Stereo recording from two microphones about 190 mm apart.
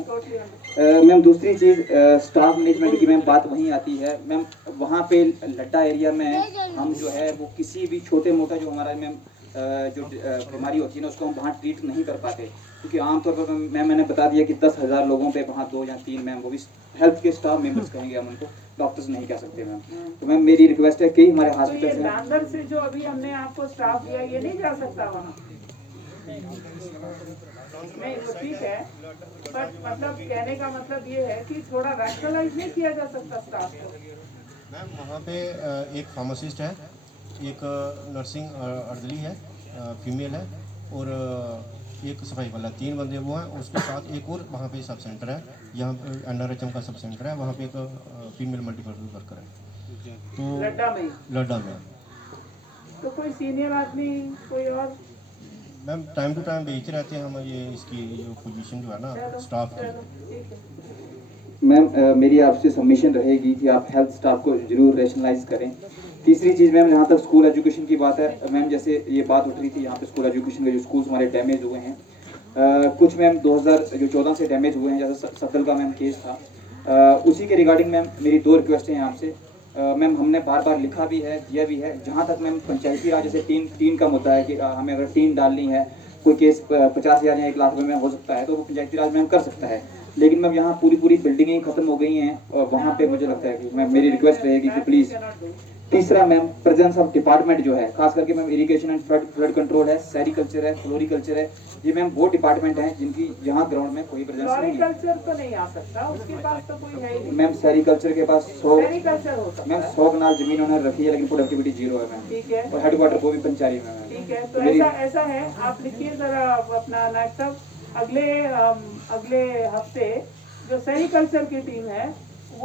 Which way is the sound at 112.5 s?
55° left (ahead or behind).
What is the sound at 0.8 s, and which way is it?
A man's voice, 60° left (ahead or behind).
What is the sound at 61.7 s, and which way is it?
Speech, 60° left (ahead or behind).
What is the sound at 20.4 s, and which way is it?
Speech, 60° left (ahead or behind).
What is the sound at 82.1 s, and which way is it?
Speech, 55° left (ahead or behind).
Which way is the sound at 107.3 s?
60° left (ahead or behind).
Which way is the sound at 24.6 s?
55° left (ahead or behind).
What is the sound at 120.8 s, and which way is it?
Speech, 60° left (ahead or behind).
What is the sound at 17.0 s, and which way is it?
A man's voice, 60° left (ahead or behind).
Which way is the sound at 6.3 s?
40° left (ahead or behind).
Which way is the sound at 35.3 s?
5° right (ahead or behind).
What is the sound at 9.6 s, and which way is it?
A man's voice, 60° left (ahead or behind).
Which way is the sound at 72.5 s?
60° left (ahead or behind).